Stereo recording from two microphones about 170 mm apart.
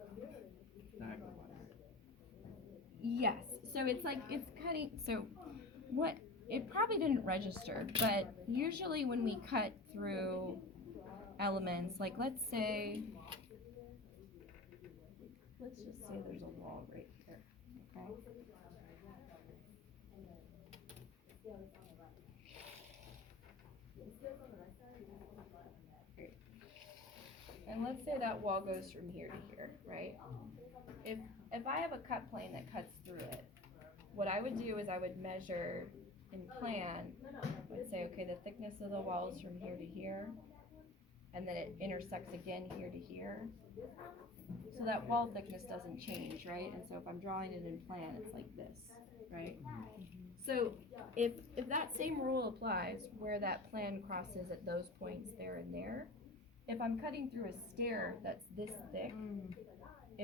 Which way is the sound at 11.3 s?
70° right (ahead or behind).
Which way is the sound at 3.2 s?
70° right (ahead or behind).